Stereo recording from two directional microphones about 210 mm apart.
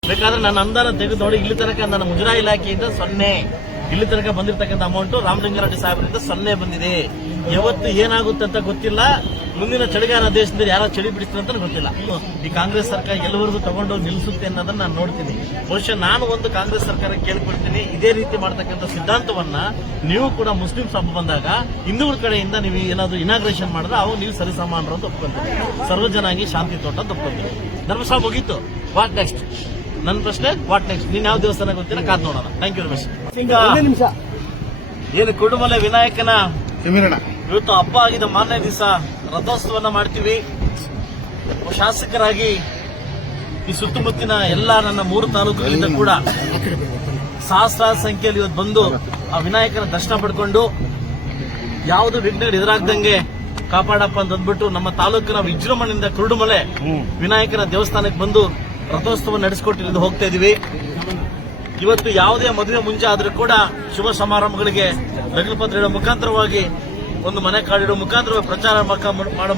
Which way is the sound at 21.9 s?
Centre (ahead or behind).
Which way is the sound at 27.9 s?
Centre (ahead or behind).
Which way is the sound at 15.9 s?
Centre (ahead or behind).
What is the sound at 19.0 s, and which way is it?
Speech, centre (ahead or behind).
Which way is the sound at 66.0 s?
Centre (ahead or behind).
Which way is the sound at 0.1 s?
5° left (ahead or behind).